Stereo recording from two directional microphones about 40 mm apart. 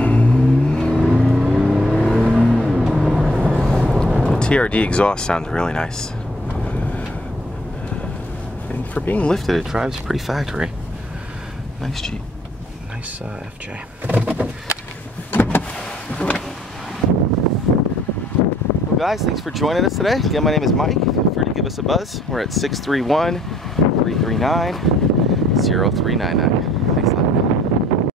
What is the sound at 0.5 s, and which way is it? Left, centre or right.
Vehicle, left.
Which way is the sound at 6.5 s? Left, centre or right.
Left.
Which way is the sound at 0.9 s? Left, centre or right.
Centre.